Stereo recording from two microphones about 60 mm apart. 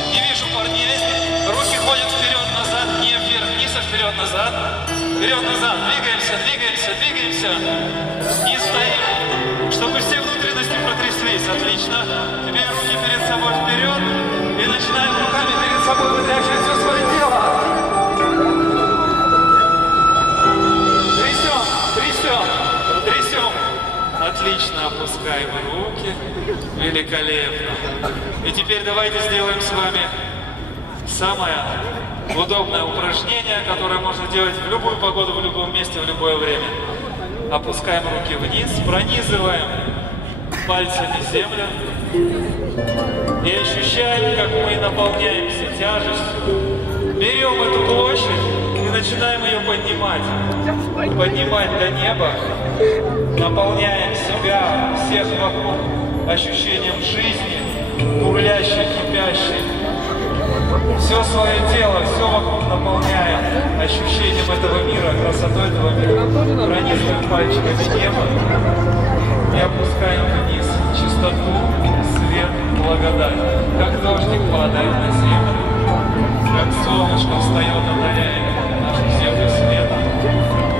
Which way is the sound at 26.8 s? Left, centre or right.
Left.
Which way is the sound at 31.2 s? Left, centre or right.
Left.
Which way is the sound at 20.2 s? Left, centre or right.
Left.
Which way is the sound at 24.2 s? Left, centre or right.
Left.